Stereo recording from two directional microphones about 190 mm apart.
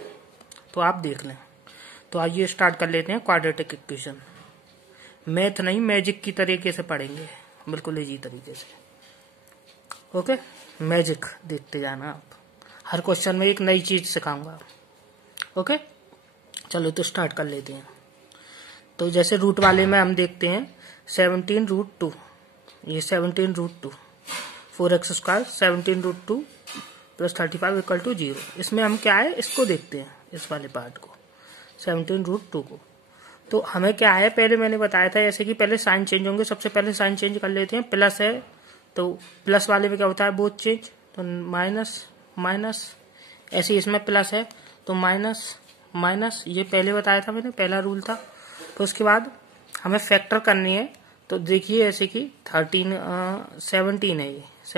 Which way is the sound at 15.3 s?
20° left (ahead or behind).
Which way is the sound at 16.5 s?
25° left (ahead or behind).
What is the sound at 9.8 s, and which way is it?
Speech, 15° left (ahead or behind).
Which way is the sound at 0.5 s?
10° left (ahead or behind).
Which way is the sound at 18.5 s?
20° left (ahead or behind).